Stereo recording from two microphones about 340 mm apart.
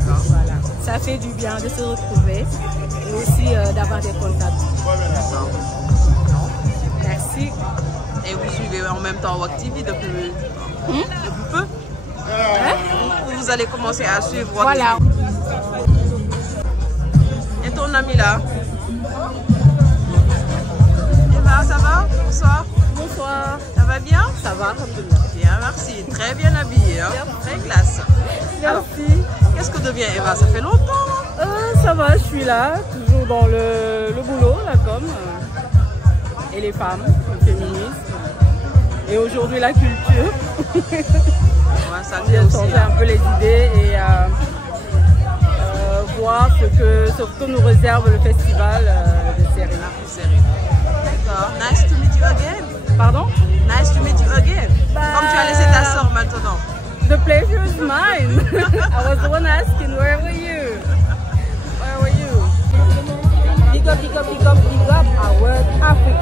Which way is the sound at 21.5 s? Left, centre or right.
Centre.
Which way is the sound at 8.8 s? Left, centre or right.
Centre.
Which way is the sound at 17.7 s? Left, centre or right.
Centre.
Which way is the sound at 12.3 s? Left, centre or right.
Left.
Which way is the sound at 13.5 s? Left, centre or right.
Centre.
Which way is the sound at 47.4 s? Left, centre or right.
Centre.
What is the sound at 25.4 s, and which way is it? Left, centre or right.
Speech, centre.